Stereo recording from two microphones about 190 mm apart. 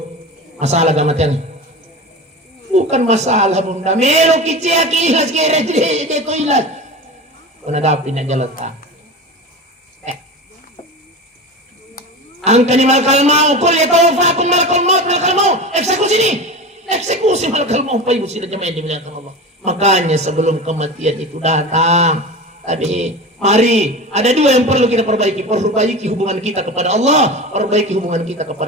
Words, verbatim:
Masalah gak matian? Bukan masalah bunda. Melo kicik ikhlas kira dia dia ko ikhlas. Kena dapat na jalata. Eh. Ang kanimal kalmao kul yatawaffakum malakul maut malakul maut. Eksekusi ni. Eksekusi malakul maut pa sila jamaah dimuliakan Allah. Makanya sebelum kematian itu datang, tadi mari ada dua yang perlu kita perbaiki. Perbaiki hubungan kita kepada Allah, perbaiki hubungan kita kepada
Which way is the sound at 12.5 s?
35° right (ahead or behind).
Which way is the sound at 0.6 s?
35° right (ahead or behind).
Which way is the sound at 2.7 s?
35° right (ahead or behind).